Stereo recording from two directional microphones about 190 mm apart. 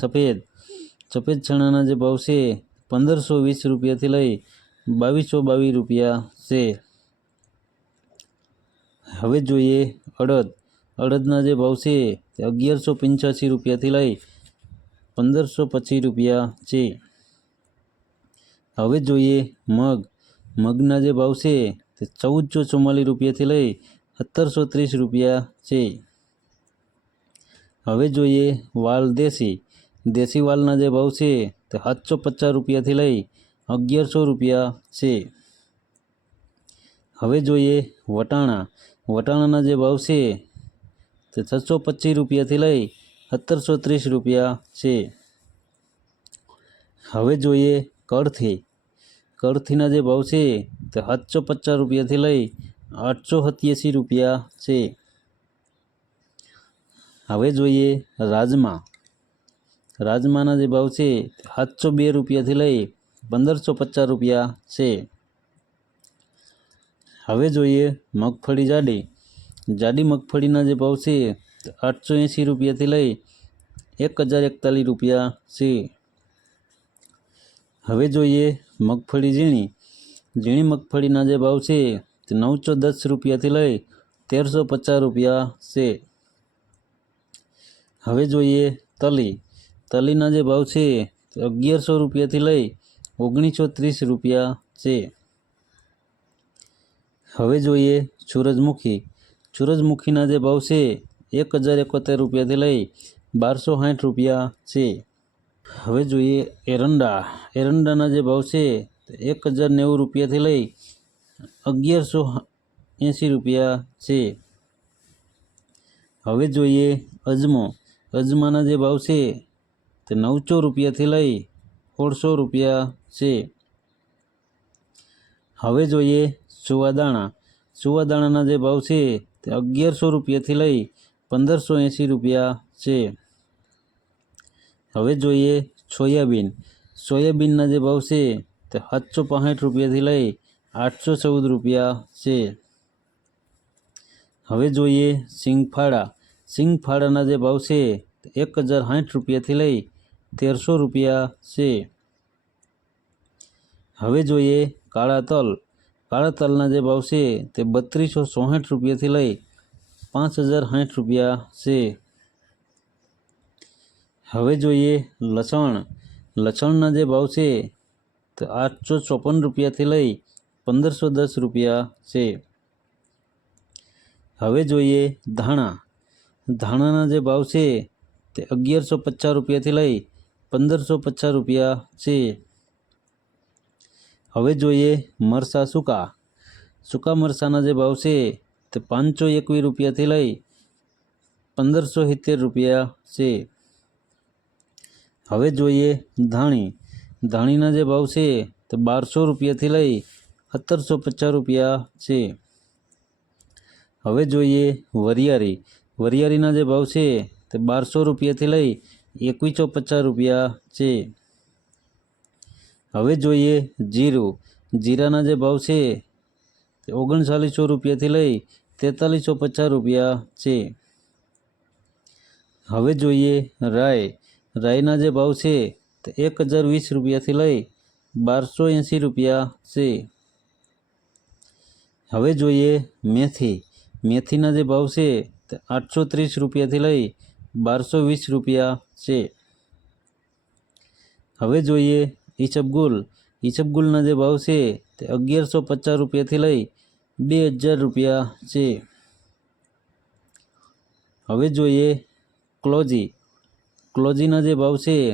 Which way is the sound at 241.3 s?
25° right (ahead or behind).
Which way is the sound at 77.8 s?
20° right (ahead or behind).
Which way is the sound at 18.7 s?
20° right (ahead or behind).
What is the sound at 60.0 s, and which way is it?
Speech, 25° right (ahead or behind).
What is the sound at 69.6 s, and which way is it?
Speech, 20° right (ahead or behind).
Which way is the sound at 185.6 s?
20° right (ahead or behind).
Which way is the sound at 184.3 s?
25° right (ahead or behind).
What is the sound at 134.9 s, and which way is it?
Speech, 30° right (ahead or behind).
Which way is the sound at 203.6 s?
20° right (ahead or behind).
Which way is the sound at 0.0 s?
25° right (ahead or behind).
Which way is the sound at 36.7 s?
25° right (ahead or behind).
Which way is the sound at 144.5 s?
25° right (ahead or behind).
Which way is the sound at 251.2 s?
25° right (ahead or behind).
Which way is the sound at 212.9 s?
25° right (ahead or behind).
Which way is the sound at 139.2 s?
30° right (ahead or behind).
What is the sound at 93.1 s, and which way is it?
Speech, 25° right (ahead or behind).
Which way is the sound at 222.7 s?
20° right (ahead or behind).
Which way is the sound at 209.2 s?
30° right (ahead or behind).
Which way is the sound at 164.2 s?
30° right (ahead or behind).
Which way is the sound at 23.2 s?
25° right (ahead or behind).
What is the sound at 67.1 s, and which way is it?
Speech, 20° right (ahead or behind).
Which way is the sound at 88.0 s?
20° right (ahead or behind).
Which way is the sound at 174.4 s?
25° right (ahead or behind).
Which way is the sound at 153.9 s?
25° right (ahead or behind).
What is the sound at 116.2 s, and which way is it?
Speech, 25° right (ahead or behind).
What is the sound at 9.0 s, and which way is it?
Speech, 20° right (ahead or behind).